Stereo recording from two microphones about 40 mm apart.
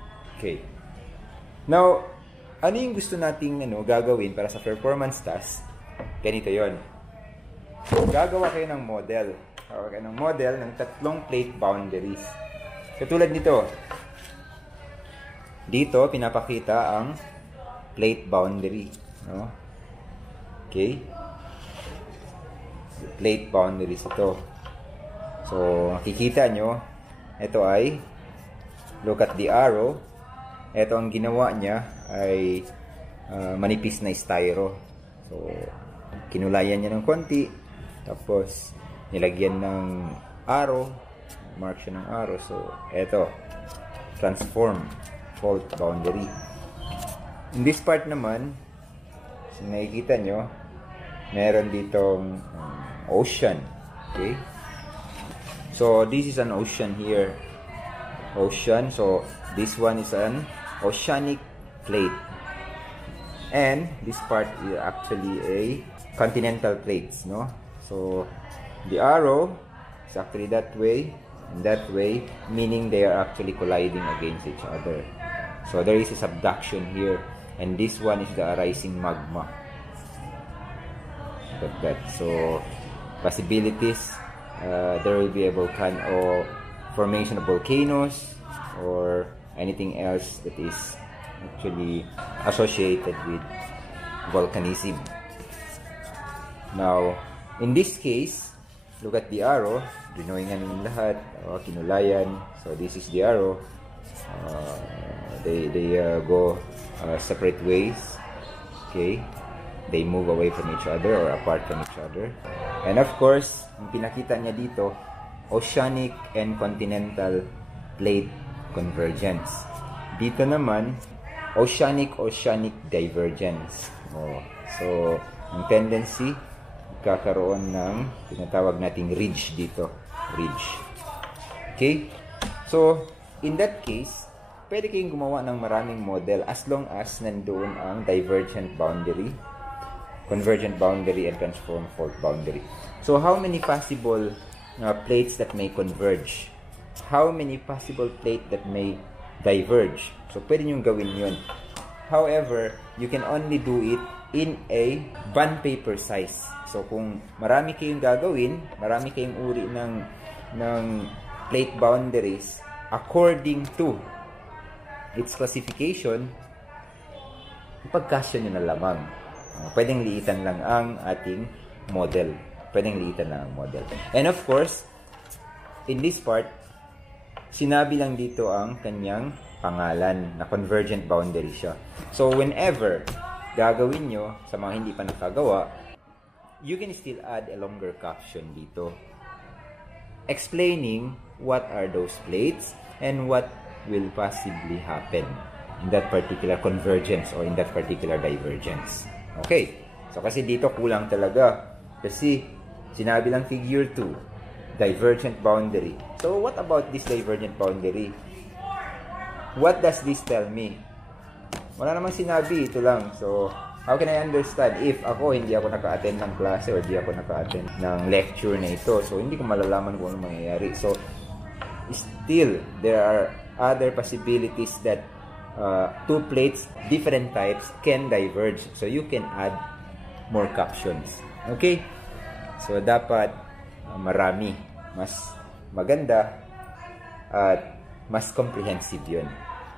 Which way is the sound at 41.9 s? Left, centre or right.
Centre.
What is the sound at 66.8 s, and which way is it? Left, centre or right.
Speech, right.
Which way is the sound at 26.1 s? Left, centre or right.
Right.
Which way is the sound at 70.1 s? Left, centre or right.
Centre.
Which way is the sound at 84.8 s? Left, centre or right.
Centre.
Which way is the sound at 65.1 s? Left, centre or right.
Centre.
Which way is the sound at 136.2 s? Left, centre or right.
Right.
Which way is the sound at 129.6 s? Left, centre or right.
Centre.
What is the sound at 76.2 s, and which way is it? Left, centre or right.
Speech, centre.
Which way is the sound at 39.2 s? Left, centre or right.
Right.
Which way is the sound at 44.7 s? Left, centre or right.
Centre.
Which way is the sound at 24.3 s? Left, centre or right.
Centre.